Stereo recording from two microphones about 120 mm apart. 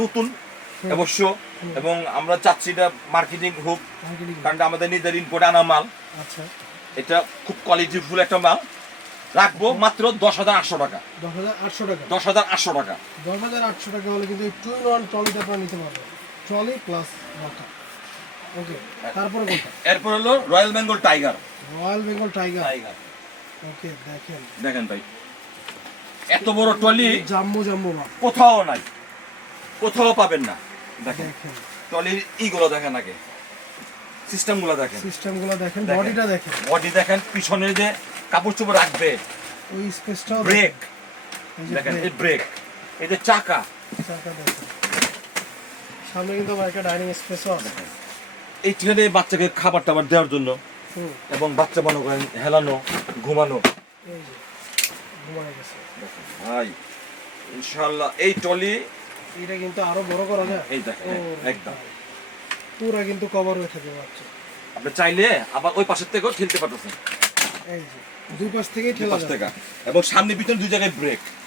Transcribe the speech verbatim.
নতুন অবশ্য, এবং আমরা চাচ্ছি এটা মার্কেটিং হোক, কারণ আমাদের নিজের ইম্পোর্ট আনা মাল। আচ্ছা, এটা খুব কোয়ালিটিফুল একটা মাল। রাখবো মাত্র দশ হাজার আটশো টাকা। দশ হাজার আটশো টাকা দশ হাজার আটশো টাকা দশ হাজার আটশো টাকা হলে কিন্তু টু ইন ওয়ান ট্রলিটা আপনারা নিতে পারবেন। Trolley plus water. ওকে, তারপরে কোনটা? এরপর হলো royal Bengal tiger. Royal Bengal tiger tiger ওকে, দেখেন দেখেন ভাই, এত বড় ট্রলি জাম্বো জাম্বো কোথাও নাই, কোথাও পাবেন না। দেখেন ট্রলির ইগুলো দেখেন, আগে সিস্টেমগুলো দেখেন, সিস্টেমগুলো দেখেন, বডিটা দেখেন, বডি দেখেন, পিছনে যে কাপড় চোপড় রাখবে ওই স্পেসটাও, ব্রেক দেখেন, এই ব্রেক, এই যে চাকা চাকা দেখেন, সামনে কিন্তু একটা ডাইনিং স্পেসও আছে। এইখানে বাচ্চাকে খাবার টাবার দেওয়ার জন্য, এবং বাচ্চা মনে করেন হেলানো, ঘুমানো, এই যে ঘুমানো গেছে ভাই ইনশাআল্লাহ। এই ট্রলি এটা কিন্তু আরো বড় করা যায়, এই দেখেন একদম পুরো কিন্তু কভার হয়ে থাকে বাচ্চা। আপনি চাইলে আবার ওই পাশের থেকেও ঠেলতে পারতেছেন, এই যে দুই পাশ থেকে ঠেলা যায়, এবং সামনে পিছনে দুই জায়গায় ব্রেক।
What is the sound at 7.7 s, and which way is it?
Speech, 5° left (ahead or behind).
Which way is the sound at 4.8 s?
10° left (ahead or behind).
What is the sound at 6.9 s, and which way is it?
Speech, 15° left (ahead or behind).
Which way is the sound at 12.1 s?
Centre (ahead or behind).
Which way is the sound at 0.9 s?
10° left (ahead or behind).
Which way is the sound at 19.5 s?
10° left (ahead or behind).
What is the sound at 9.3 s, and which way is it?
A man's voice, 10° right (ahead or behind).